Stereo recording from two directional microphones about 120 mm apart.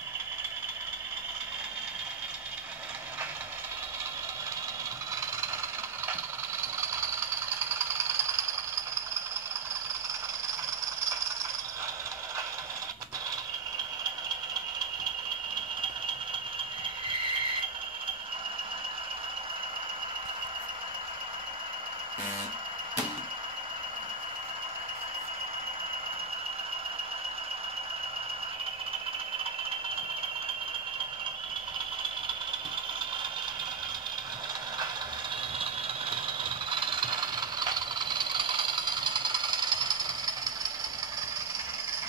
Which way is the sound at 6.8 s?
20° right (ahead or behind).